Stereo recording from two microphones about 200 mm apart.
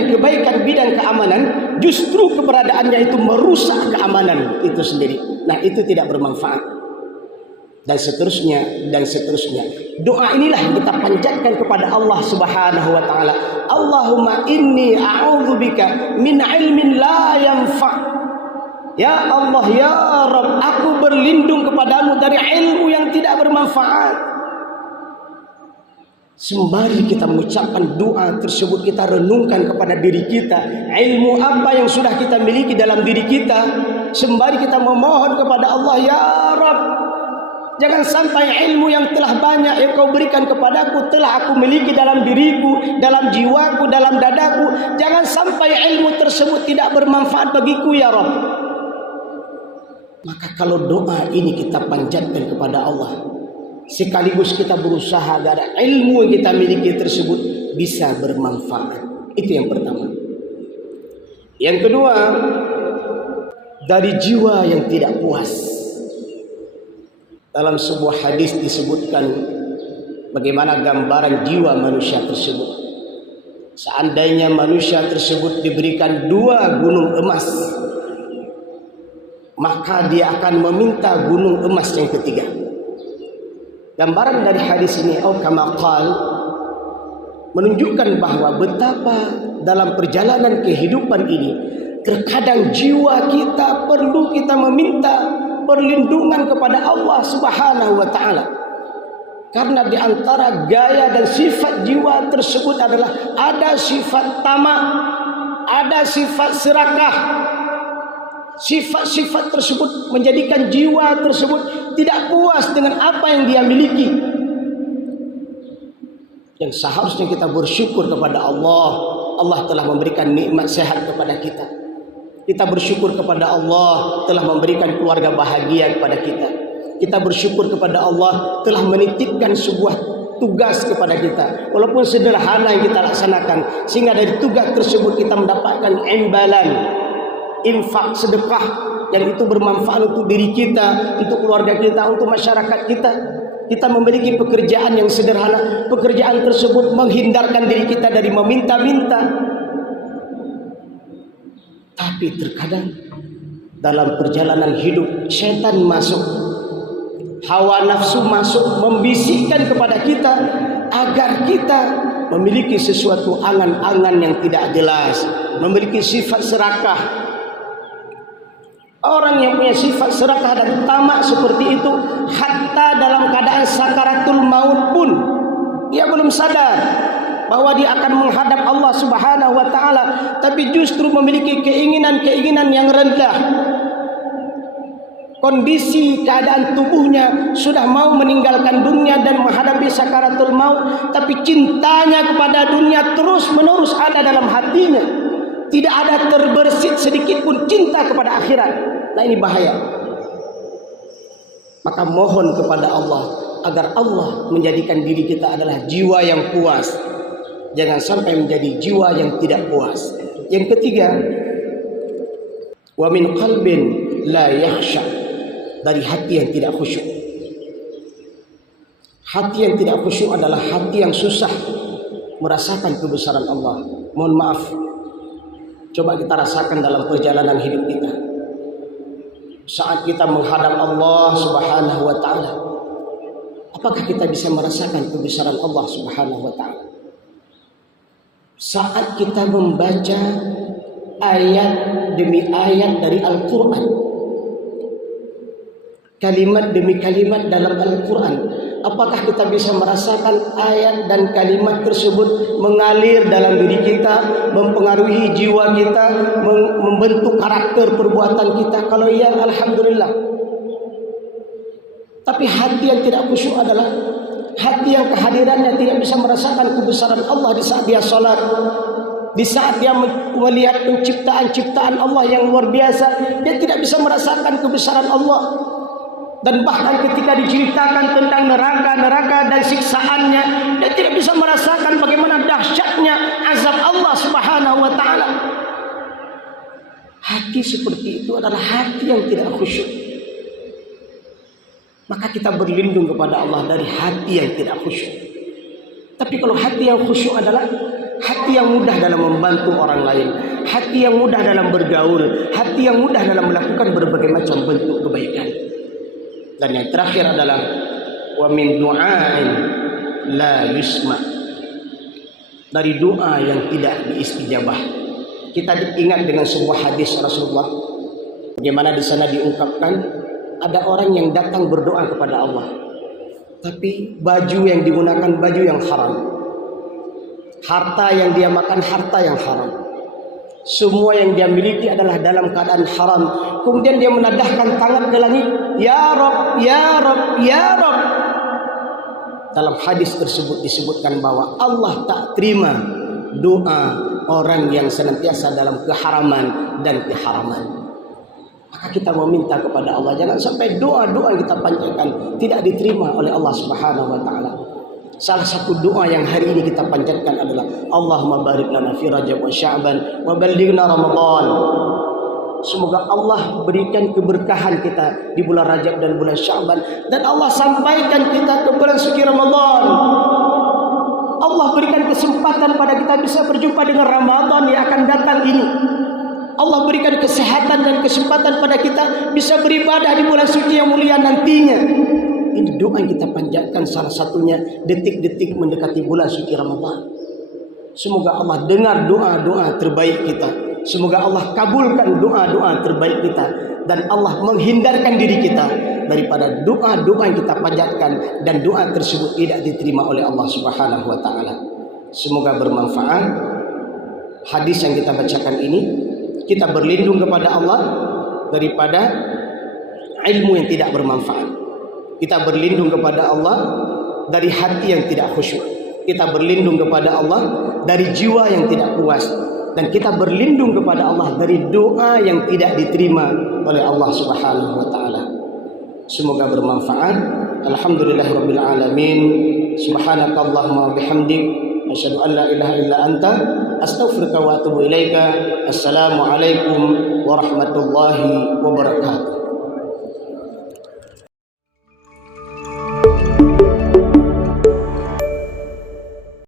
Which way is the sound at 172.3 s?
30° right (ahead or behind).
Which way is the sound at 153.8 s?
30° right (ahead or behind).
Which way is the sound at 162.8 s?
40° right (ahead or behind).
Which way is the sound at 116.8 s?
30° right (ahead or behind).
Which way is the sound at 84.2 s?
30° right (ahead or behind).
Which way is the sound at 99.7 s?
30° right (ahead or behind).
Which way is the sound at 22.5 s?
55° right (ahead or behind).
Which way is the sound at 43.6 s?
30° right (ahead or behind).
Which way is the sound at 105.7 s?
30° right (ahead or behind).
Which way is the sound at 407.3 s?
30° right (ahead or behind).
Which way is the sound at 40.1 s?
30° right (ahead or behind).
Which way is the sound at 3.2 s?
30° right (ahead or behind).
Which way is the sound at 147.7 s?
30° right (ahead or behind).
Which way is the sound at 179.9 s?
30° right (ahead or behind).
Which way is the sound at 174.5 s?
50° right (ahead or behind).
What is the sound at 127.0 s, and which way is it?
A man's voice, 30° right (ahead or behind).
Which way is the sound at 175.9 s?
30° right (ahead or behind).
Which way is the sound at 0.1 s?
30° right (ahead or behind).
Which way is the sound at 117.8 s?
30° right (ahead or behind).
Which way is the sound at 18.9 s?
30° right (ahead or behind).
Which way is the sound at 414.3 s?
30° right (ahead or behind).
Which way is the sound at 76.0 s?
30° right (ahead or behind).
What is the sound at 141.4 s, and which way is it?
A man's voice, 30° right (ahead or behind).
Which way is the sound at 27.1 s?
30° right (ahead or behind).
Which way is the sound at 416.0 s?
30° right (ahead or behind).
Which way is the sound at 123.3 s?
30° right (ahead or behind).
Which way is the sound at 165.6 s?
30° right (ahead or behind).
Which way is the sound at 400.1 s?
30° right (ahead or behind).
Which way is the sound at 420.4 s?
30° right (ahead or behind).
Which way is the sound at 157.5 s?
35° right (ahead or behind).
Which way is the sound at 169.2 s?
30° right (ahead or behind).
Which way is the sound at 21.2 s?
30° right (ahead or behind).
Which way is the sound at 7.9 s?
30° right (ahead or behind).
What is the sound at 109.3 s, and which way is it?
A man's voice, 35° right (ahead or behind).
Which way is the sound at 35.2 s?
30° right (ahead or behind).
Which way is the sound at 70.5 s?
30° right (ahead or behind).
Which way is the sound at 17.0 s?
30° right (ahead or behind).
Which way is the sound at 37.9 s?
30° right (ahead or behind).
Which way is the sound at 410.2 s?
30° right (ahead or behind).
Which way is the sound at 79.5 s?
25° right (ahead or behind).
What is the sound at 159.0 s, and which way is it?
A man's voice, 35° right (ahead or behind).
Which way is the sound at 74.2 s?
30° right (ahead or behind).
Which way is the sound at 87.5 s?
30° right (ahead or behind).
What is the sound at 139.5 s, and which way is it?
A man's voice, 30° right (ahead or behind).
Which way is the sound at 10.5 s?
30° right (ahead or behind).